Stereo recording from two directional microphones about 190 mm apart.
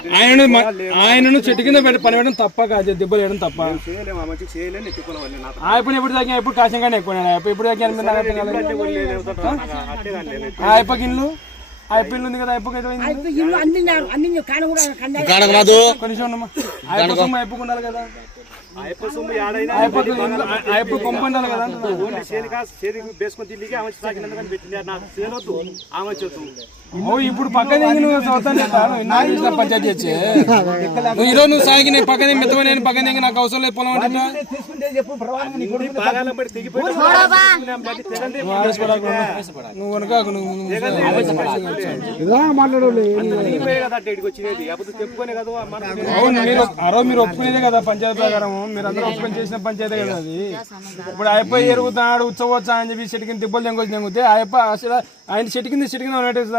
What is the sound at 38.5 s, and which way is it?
Speech, 30° left (ahead or behind).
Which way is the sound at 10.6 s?
15° left (ahead or behind).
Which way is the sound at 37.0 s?
25° right (ahead or behind).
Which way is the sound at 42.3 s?
55° right (ahead or behind).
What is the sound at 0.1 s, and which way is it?
A man's voice, 60° left (ahead or behind).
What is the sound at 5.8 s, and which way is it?
Speech, 15° left (ahead or behind).